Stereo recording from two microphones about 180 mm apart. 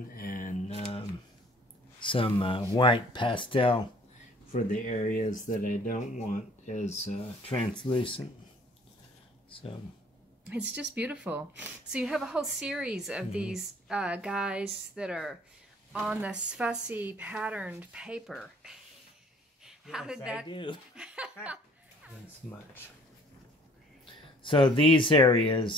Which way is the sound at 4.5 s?
45° left (ahead or behind).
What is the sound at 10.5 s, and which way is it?
A woman's voice, 10° right (ahead or behind).